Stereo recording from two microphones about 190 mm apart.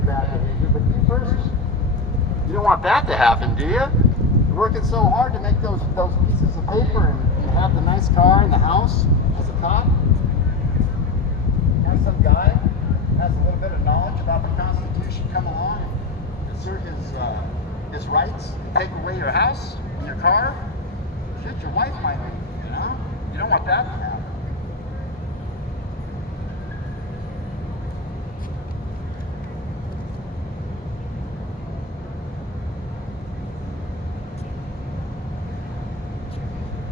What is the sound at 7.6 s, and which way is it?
Speech, 25° left (ahead or behind).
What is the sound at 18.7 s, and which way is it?
Speech, 60° left (ahead or behind).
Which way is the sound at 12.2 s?
50° left (ahead or behind).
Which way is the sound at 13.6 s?
55° left (ahead or behind).